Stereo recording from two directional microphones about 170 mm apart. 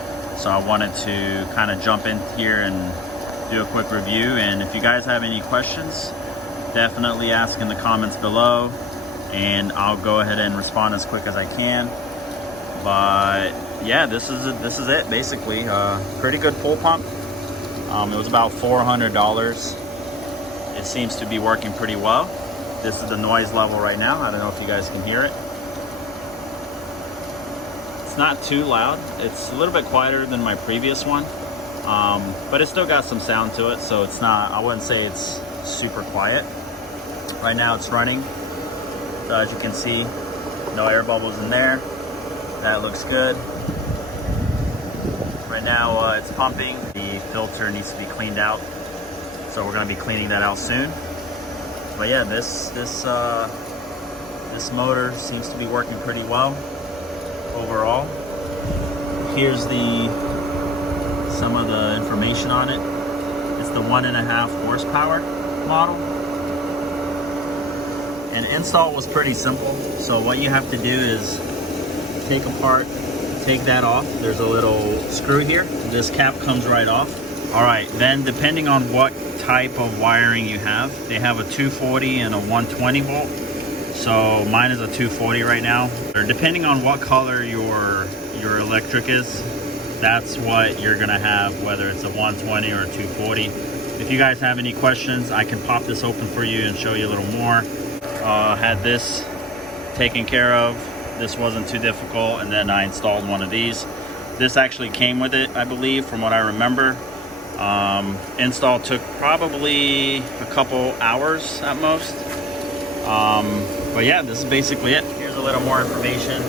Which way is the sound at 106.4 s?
35° right (ahead or behind).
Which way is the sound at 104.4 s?
5° left (ahead or behind).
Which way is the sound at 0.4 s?
10° left (ahead or behind).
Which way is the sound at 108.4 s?
5° left (ahead or behind).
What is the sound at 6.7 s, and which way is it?
Speech, 5° left (ahead or behind).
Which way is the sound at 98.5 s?
5° right (ahead or behind).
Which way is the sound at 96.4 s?
Centre (ahead or behind).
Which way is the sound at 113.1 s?
5° right (ahead or behind).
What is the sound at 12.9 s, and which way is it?
Speech, 5° left (ahead or behind).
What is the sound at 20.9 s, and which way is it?
Speech, centre (ahead or behind).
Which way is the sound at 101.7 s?
Centre (ahead or behind).